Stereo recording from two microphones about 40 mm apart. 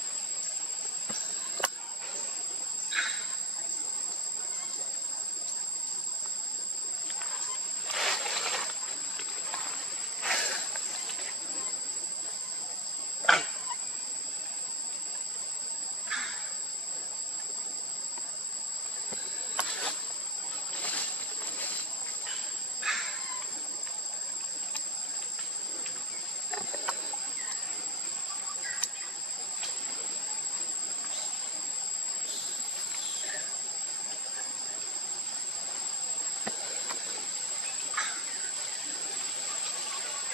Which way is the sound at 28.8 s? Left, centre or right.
Left.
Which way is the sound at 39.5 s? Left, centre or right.
Centre.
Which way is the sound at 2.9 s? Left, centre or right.
Centre.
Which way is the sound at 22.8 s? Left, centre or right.
Centre.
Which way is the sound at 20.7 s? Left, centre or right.
Left.